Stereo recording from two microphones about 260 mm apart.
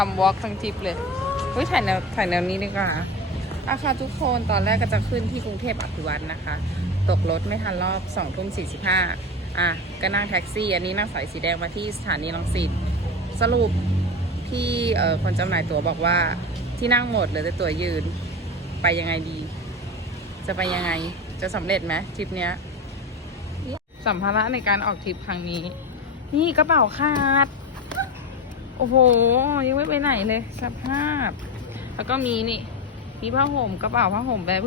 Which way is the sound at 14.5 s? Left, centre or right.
Centre.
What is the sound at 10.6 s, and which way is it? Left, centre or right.
Speech, centre.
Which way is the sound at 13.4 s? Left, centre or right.
Right.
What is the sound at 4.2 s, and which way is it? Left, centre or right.
Speech, right.